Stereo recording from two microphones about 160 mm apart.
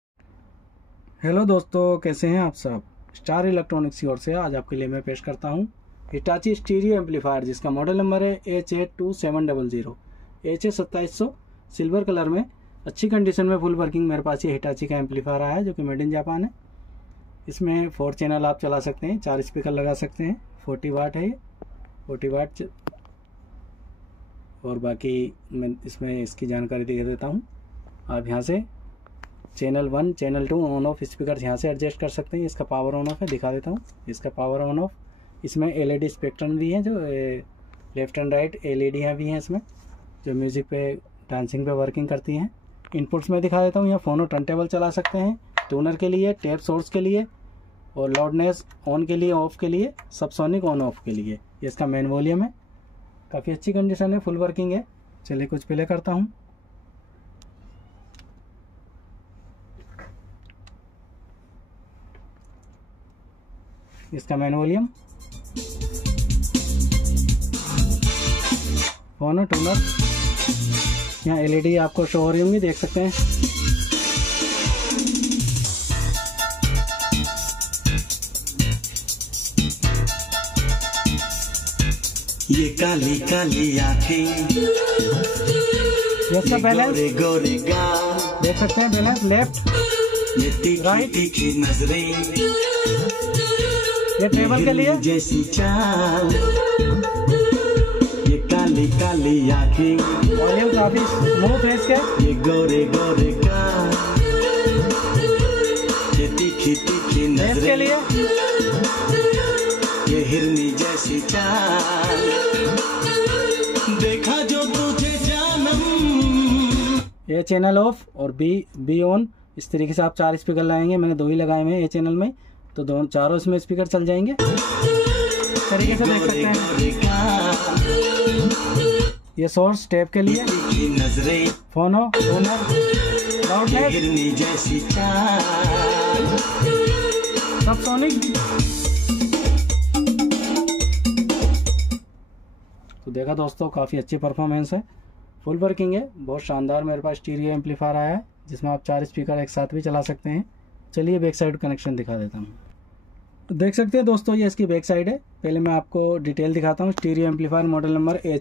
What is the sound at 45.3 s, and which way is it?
Speech, 25° left (ahead or behind).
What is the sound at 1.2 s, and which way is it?
Speech, 60° left (ahead or behind).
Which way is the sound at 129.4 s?
45° left (ahead or behind).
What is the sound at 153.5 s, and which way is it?
Speech, 60° left (ahead or behind).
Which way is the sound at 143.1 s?
50° left (ahead or behind).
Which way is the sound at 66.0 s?
45° left (ahead or behind).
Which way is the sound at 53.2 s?
60° left (ahead or behind).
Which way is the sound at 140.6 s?
30° left (ahead or behind).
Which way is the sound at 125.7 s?
40° left (ahead or behind).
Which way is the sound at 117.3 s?
35° left (ahead or behind).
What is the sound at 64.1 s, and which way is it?
Speech, 55° left (ahead or behind).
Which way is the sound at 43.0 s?
40° left (ahead or behind).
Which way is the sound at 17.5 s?
40° left (ahead or behind).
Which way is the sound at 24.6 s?
45° left (ahead or behind).